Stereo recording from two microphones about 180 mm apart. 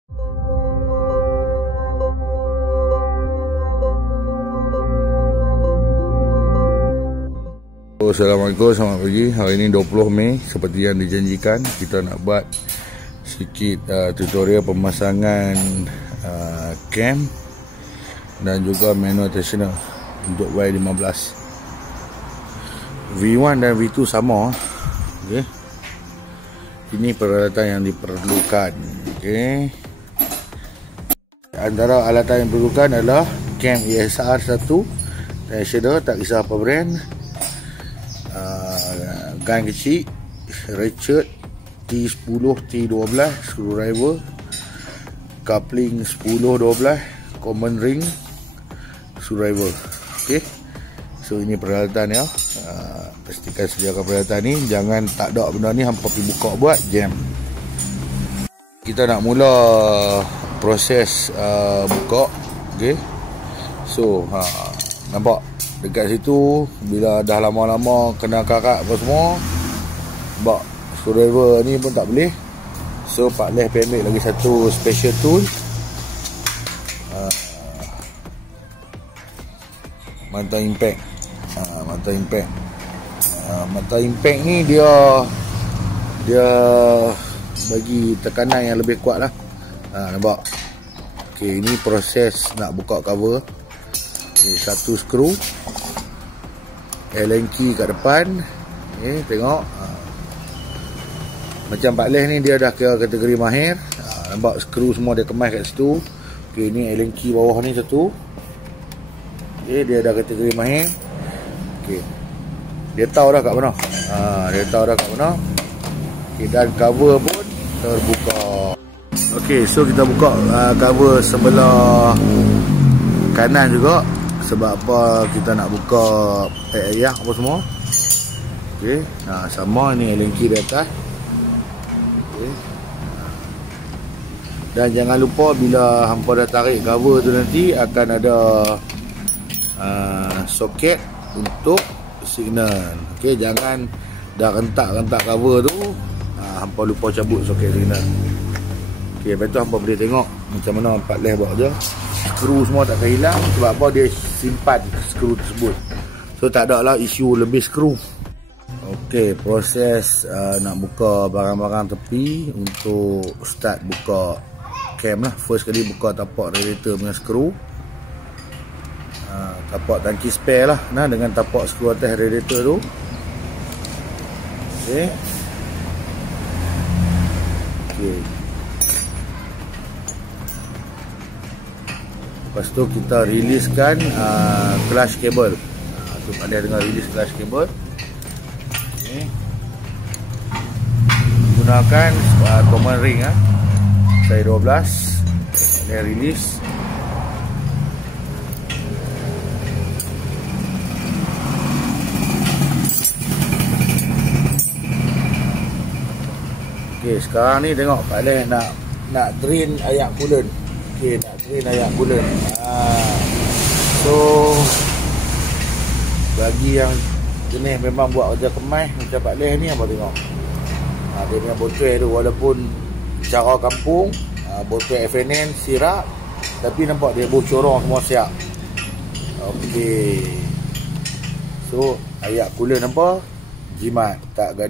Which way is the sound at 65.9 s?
10° right (ahead or behind).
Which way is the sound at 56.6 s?
Centre (ahead or behind).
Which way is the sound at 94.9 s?
20° right (ahead or behind).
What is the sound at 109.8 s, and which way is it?
Speech, 15° right (ahead or behind).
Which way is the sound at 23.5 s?
15° right (ahead or behind).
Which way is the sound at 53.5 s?
Centre (ahead or behind).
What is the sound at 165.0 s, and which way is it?
Speech, 15° right (ahead or behind).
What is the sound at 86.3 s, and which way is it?
Speech, 15° right (ahead or behind).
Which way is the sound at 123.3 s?
20° right (ahead or behind).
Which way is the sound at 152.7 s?
15° right (ahead or behind).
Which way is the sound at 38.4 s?
Centre (ahead or behind).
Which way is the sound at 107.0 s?
30° right (ahead or behind).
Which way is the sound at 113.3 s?
10° right (ahead or behind).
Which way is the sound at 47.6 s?
Centre (ahead or behind).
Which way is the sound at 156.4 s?
25° right (ahead or behind).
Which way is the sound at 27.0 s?
10° right (ahead or behind).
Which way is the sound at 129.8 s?
30° right (ahead or behind).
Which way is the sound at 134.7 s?
25° right (ahead or behind).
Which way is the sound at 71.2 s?
15° right (ahead or behind).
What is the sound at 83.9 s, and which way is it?
Speech, 15° right (ahead or behind).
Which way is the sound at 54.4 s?
15° right (ahead or behind).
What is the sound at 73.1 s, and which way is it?
Speech, 15° right (ahead or behind).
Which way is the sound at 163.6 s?
15° right (ahead or behind).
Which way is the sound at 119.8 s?
15° right (ahead or behind).